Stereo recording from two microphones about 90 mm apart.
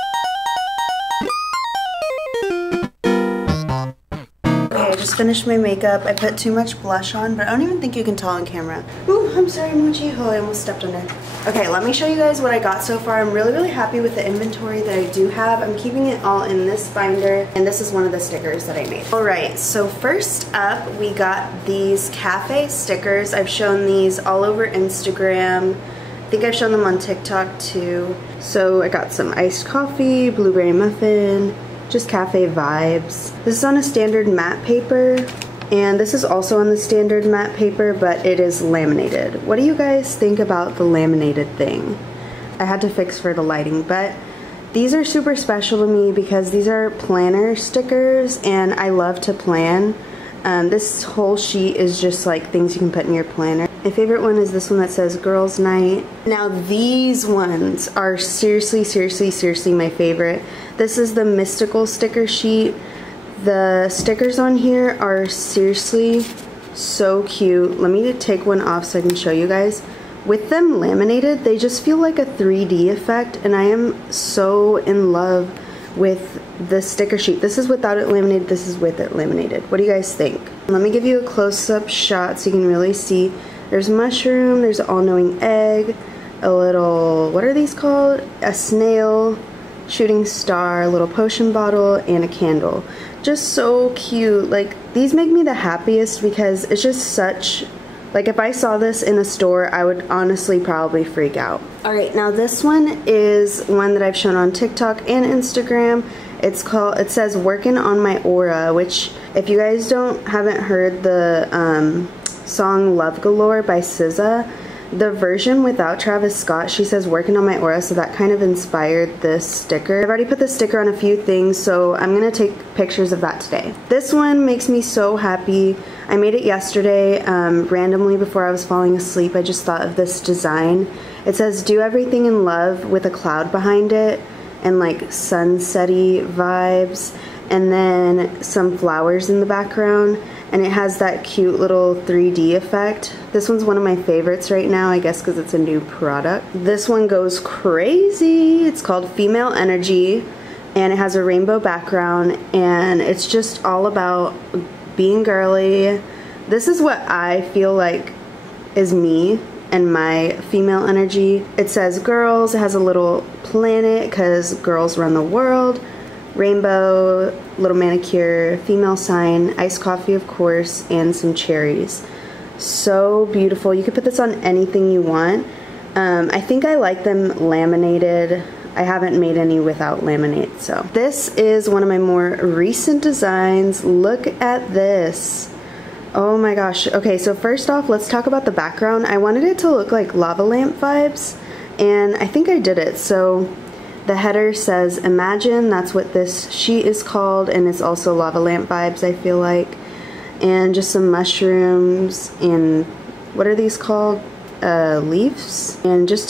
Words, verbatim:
I just finished my makeup. I put too much blush on, but I don't even think you can tell on camera. Ooh, I'm sorry, Mochi. Oh, I almost stepped on her. Okay, let me show you guys what I got so far. I'm really, really happy with the inventory that I do have. I'm keeping it all in this binder, and this is one of the stickers that I made. All right, so first up, we got these cafe stickers. I've shown these all over Instagram. I think I've shown them on TikTok too. So I got some iced coffee, blueberry muffin, just cafe vibes. This is on a standard matte paper, and this is also on the standard matte paper, but it is laminated. What do you guys think about the laminated thing? I had to fix for the lighting, but these are super special to me because these are planner stickers, and I love to plan. Um, this whole sheet is just like things you can put in your planner. My favorite one is this one that says Girls Night. Now these ones are seriously, seriously, seriously my favorite. This is the Mystical sticker sheet. The stickers on here are seriously so cute. Let me take one off so I can show you guys. With them laminated, they just feel like a three D effect, and I am so in love with the sticker sheet. This is without it laminated, this is with it laminated. What do you guys think? Let me give you a close-up shot so you can really see. There's mushroom, there's an all-knowing egg, a little, what are these called? A snail, shooting star, a little potion bottle, and a candle. Just so cute. Like, these make me the happiest because it's just such, like, if I saw this in a store, I would honestly probably freak out. Alright, now this one is one that I've shown on TikTok and Instagram. It's called, it says Working on My Aura, which, if you guys don't, haven't heard the um, song Love Galore by S Z A, the version without Travis Scott, she says Working on My Aura, so that kind of inspired this sticker. I've already put this sticker on a few things, so I'm gonna take pictures of that today. This one makes me so happy. I made it yesterday, um, randomly before I was falling asleep. I just thought of this design. It says do everything in love with a cloud behind it, and like sunset-y vibes, and then some flowers in the background, and it has that cute little three D effect. This one's one of my favorites right now, I guess because it's a new product. This one goes crazy. It's called Female Energy, and it has a rainbow background, and it's just all about being girly. This is what I feel like is me and my female energy. It says girls, it has a little planet because girls run the world, rainbow, little manicure, female sign, iced coffee of course, and some cherries. So beautiful. You could put this on anything you want. Um, I think I like them laminated. I haven't made any without laminate, so. This is one of my more recent designs. Look at this. Oh my gosh. Okay, so first off, let's talk about the background. I wanted it to look like lava lamp vibes, and I think I did it. So the header says Imagine, that's what this sheet is called, and it's also lava lamp vibes, I feel like. And just some mushrooms and what are these called? Uh, leaves. And just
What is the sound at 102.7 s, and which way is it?
A woman's voice, 5° left (ahead or behind).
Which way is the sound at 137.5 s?
Centre (ahead or behind).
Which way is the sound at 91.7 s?
Centre (ahead or behind).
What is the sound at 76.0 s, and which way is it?
Speech, 15° right (ahead or behind).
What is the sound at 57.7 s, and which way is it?
A woman's voice, 5° left (ahead or behind).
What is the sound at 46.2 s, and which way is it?
A woman's voice, 15° left (ahead or behind).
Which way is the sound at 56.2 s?
60° left (ahead or behind).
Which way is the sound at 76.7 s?
Centre (ahead or behind).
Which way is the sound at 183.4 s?
5° right (ahead or behind).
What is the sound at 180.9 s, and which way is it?
Speech, centre (ahead or behind).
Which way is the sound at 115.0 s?
5° right (ahead or behind).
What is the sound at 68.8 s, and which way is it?
A woman's voice, centre (ahead or behind).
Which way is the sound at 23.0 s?
Centre (ahead or behind).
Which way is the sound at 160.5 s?
5° right (ahead or behind).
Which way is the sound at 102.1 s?
25° left (ahead or behind).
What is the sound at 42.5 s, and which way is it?
Speech, 20° left (ahead or behind).